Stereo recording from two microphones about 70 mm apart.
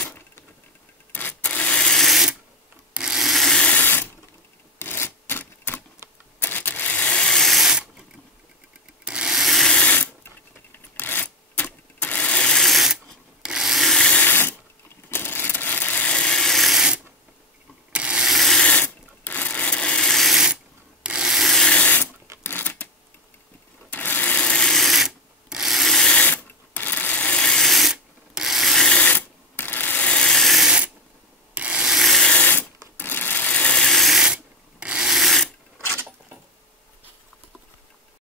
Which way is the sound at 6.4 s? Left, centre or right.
Left.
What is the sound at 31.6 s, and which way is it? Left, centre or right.
Rub, centre.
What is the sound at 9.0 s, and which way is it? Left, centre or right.
Sewing machine, centre.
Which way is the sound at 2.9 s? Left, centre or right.
Centre.